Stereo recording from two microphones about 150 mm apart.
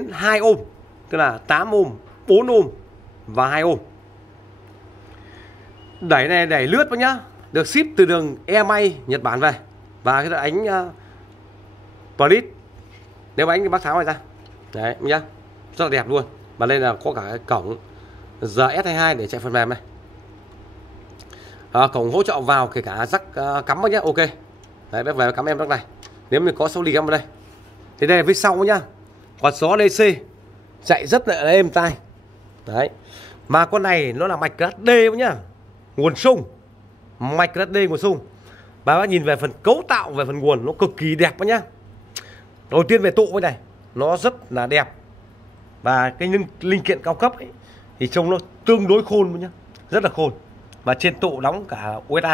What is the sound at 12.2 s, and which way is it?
A man's voice, 25° right (ahead or behind).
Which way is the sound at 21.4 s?
35° right (ahead or behind).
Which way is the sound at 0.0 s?
10° right (ahead or behind).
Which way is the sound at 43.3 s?
25° right (ahead or behind).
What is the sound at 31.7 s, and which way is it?
A man's voice, 20° right (ahead or behind).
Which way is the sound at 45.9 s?
15° right (ahead or behind).